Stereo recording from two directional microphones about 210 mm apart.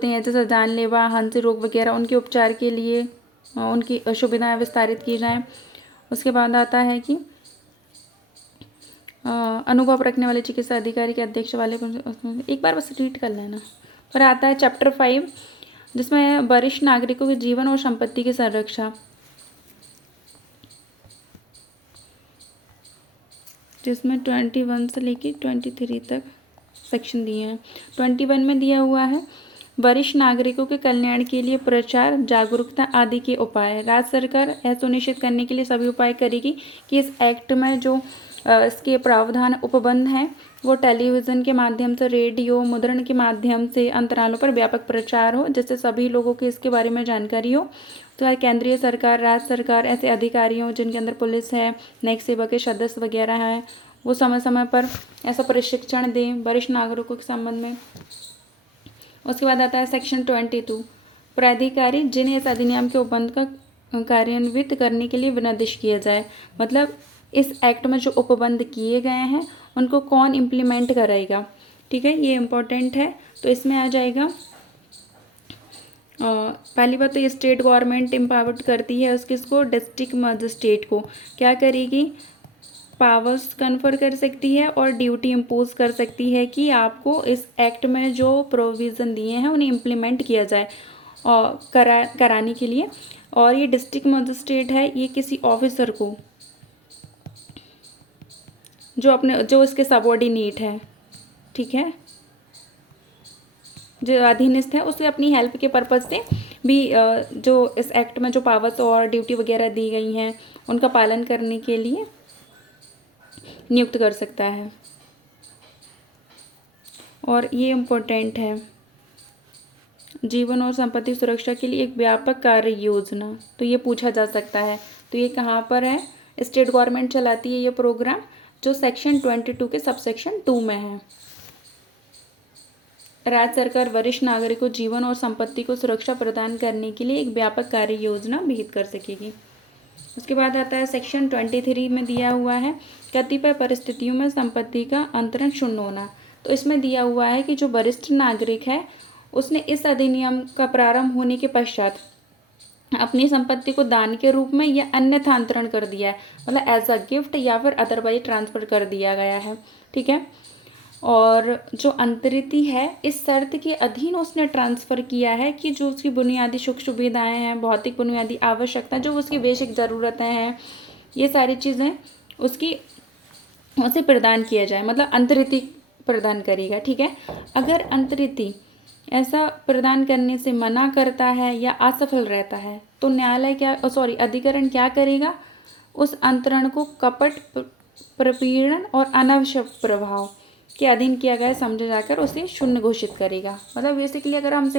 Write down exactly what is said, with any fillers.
हैं, जैसे जानलेवा, हंसी रोग वगैरह, उनके उपचार के लिए उनकी सुविधाएं विस्तारित की जाएं। उसके बाद आता है कि अनुभव रखने वाले चिकित्सा अधिकारी के अध्यक्ष वाले, एक बार बस रीड कर लेना। फिर आता है चैप्टर फाइव, जिसमें वरिष्ठ नागरिकों के जीवन और संपत्ति की संरक्षा, जिसमें ट्वेंटी वन से लेकर ट्वेंटी थ्री तक सेक्शन दिए हैं। ट्वेंटी वन में दिया हुआ है वरिष्ठ नागरिकों के कल्याण के लिए प्रचार, जागरूकता आदि के उपाय। राज्य सरकार यह सुनिश्चित करने के लिए सभी उपाय करेगी कि इस एक्ट में जो इसके प्रावधान उपबंध हैं वो टेलीविज़न के माध्यम से, रेडियो, मुद्रण के माध्यम से अंतरालों पर व्यापक प्रचार हो, जिससे सभी लोगों को इसके बारे में जानकारी हो। तो केंद्रीय सरकार, राज्य सरकार ऐसे अधिकारियों जिनके अंदर पुलिस है, न्यायिक सेवा के सदस्य वगैरह हैं, वो समय समय पर ऐसा प्रशिक्षण दें वरिष्ठ नागरिकों के संबंध में। उसके बाद आता है सेक्शन ट्वेंटी टू, प्राधिकारी जिन्हें इस अधिनियम के उपबंध का कार्यान्वित करने के लिए विनिर्देश किया जाए। मतलब इस एक्ट में जो उपबंध किए गए हैं उनको कौन इम्प्लीमेंट करेगा, ठीक है, ये इम्पोर्टेंट है। तो इसमें आ जाएगा पहली बात तो ये स्टेट गवर्नमेंट एम्पावर्ड करती है उसके इसको डिस्ट्रिक्ट मजिस्ट्रेट को क्या करेगी, पावर्स कन्फर कर सकती है और ड्यूटी इम्पोज कर सकती है कि आपको इस एक्ट में जो प्रोविज़न दिए हैं उन्हें इम्प्लीमेंट किया जाए और करा कराने के लिए। और ये डिस्ट्रिक्ट मजिस्ट्रेट है, ये किसी ऑफिसर को जो अपने जो इसके सबऑर्डिनेट है, ठीक है, जो अधीनस्थ है, उसे अपनी हेल्प के पर्पज़ से भी जो इस एक्ट में जो पावर्स और ड्यूटी वगैरह दी गई हैं उनका पालन करने के लिए नियुक्त कर सकता है। और ये इम्पोर्टेंट है, जीवन और संपत्ति सुरक्षा के लिए एक व्यापक कार्य योजना, तो ये पूछा जा सकता है। तो ये कहाँ पर है, स्टेट गवर्नमेंट चलाती है ये प्रोग्राम, जो सेक्शन ट्वेंटी टू के सब सेक्शन टू में है। राज्य सरकार वरिष्ठ नागरिकों को जीवन और संपत्ति को सुरक्षा प्रदान करने के लिए एक व्यापक कार्य योजना विहित कर सकेगी। उसके बाद आता है सेक्शन ट्वेंटी थ्री में दिया हुआ है कतिपय परिस्थितियों में संपत्ति का अंतरण शून्य होना। तो इसमें दिया हुआ है कि जो वरिष्ठ नागरिक है उसने इस अधिनियम का प्रारंभ होने के पश्चात अपनी संपत्ति को दान के रूप में या अन्यथा अंतरण कर दिया है, मतलब एज अ गिफ्ट या फिर अदरवाइज ट्रांसफ़र कर दिया गया है, ठीक है। और जो अंतरिती है इस शर्त के अधीन उसने ट्रांसफ़र किया है कि जो उसकी बुनियादी सुख सुविधाएं हैं, भौतिक बुनियादी आवश्यकता, जो उसकी बेसिक ज़रूरतें हैं, ये सारी चीज़ें उसकी उसे प्रदान किया जाए, मतलब अंतरिती प्रदान करेगा, ठीक है। अगर अंतरिती ऐसा प्रदान करने से मना करता है या असफल रहता है तो न्यायालय क्या सॉरी अधिकरण क्या करेगा, उस अंतरण को कपट, प्रपीड़न और अनावश्यक प्रभाव के अधीन किया गया समझा जाकर उसे शून्य घोषित करेगा। मतलब बेसिकली अगर हम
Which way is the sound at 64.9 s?
25° left (ahead or behind).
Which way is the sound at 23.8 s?
35° left (ahead or behind).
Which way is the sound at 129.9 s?
25° left (ahead or behind).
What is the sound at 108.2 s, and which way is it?
A woman's voice, 25° left (ahead or behind).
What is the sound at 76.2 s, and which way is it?
Speech, 35° left (ahead or behind).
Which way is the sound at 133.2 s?
30° left (ahead or behind).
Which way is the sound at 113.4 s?
25° left (ahead or behind).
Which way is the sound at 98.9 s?
30° left (ahead or behind).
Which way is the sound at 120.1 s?
30° left (ahead or behind).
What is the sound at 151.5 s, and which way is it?
A woman's voice, 25° left (ahead or behind).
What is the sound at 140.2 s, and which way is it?
Speech, 30° left (ahead or behind).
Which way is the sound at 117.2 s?
30° left (ahead or behind).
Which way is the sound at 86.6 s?
30° left (ahead or behind).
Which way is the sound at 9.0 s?
20° left (ahead or behind).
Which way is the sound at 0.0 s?
20° left (ahead or behind).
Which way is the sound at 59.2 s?
25° left (ahead or behind).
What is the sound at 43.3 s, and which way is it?
A woman's voice, 25° left (ahead or behind).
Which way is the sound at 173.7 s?
30° left (ahead or behind).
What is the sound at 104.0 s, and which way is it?
A woman's voice, 30° left (ahead or behind).